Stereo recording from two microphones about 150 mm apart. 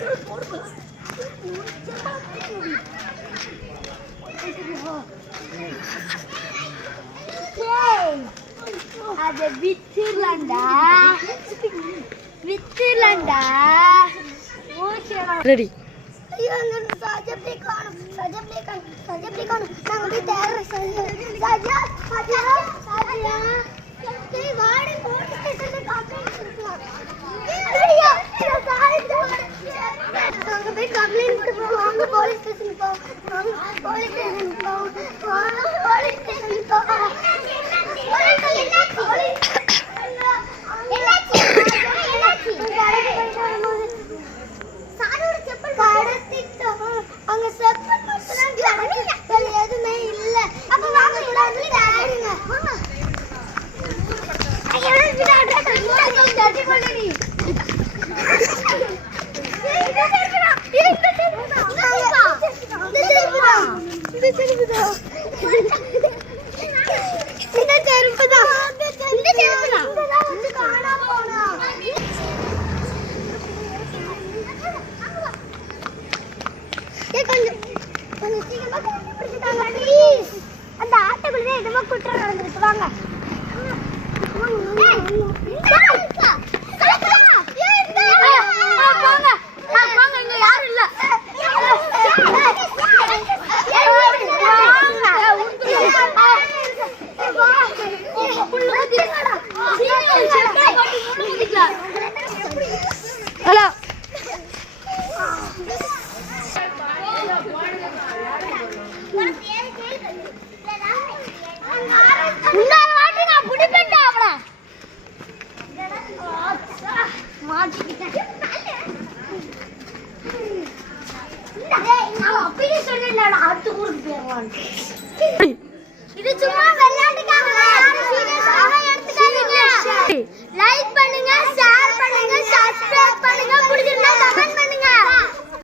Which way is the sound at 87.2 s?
40° left (ahead or behind).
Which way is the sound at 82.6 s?
5° right (ahead or behind).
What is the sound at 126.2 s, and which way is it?
Children playing, 5° left (ahead or behind).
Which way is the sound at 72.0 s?
35° right (ahead or behind).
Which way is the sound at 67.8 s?
25° right (ahead or behind).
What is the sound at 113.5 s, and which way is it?
Children playing, 50° right (ahead or behind).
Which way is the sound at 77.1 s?
35° right (ahead or behind).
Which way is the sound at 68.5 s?
15° left (ahead or behind).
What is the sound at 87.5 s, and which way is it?
Children playing, 25° left (ahead or behind).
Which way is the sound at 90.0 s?
25° right (ahead or behind).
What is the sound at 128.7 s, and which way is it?
Children playing, 5° left (ahead or behind).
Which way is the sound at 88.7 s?
20° left (ahead or behind).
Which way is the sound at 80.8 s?
5° left (ahead or behind).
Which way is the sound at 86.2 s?
30° left (ahead or behind).